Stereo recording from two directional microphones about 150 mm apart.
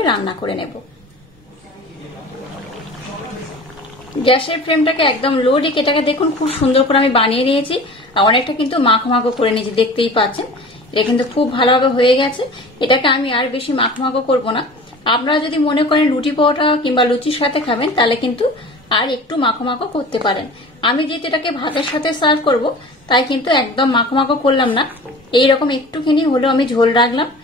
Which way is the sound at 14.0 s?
35° left (ahead or behind).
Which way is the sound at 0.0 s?
30° left (ahead or behind).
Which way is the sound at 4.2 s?
35° left (ahead or behind).